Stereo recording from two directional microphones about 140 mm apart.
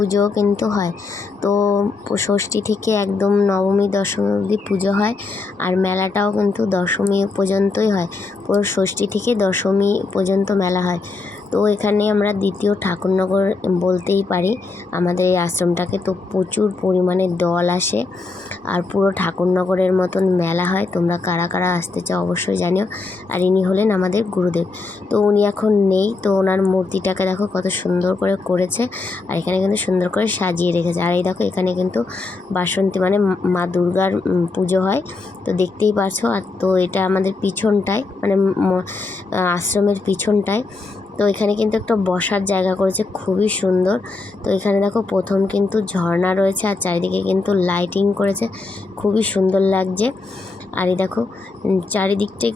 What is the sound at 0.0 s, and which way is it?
Speech, 25° left (ahead or behind).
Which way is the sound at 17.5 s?
15° left (ahead or behind).